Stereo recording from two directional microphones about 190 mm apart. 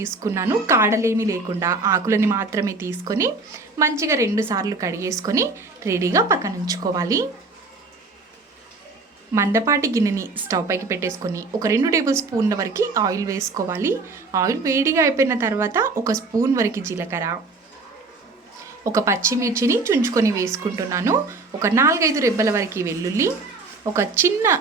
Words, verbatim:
తీసుకున్నాను. కాడలేమీ లేకుండా ఆకులని మాత్రమే తీసుకొని మంచిగా రెండు సార్లు కడిగేసుకొని రెడీగా పక్కన ఉంచుకోవాలి. మందపాటి గిన్నెని స్టవ్ పైకి పెట్టేసుకొని ఒక రెండు టేబుల్ స్పూన్ల వరకు ఆయిల్ వేసుకోవాలి. ఆయిల్ వేడిగా అయిపోయిన తర్వాత ఒక స్పూన్ వరకు జీలకర్ర, ఒక పచ్చిమిర్చిని చుంచుకొని వేసుకుంటున్నాను, ఒక నాలుగైదు రెబ్బల వరకు వెల్లుల్లి, ఒక చిన్న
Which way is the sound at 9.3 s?
15° right (ahead or behind).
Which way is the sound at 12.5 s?
15° right (ahead or behind).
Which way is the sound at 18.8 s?
15° right (ahead or behind).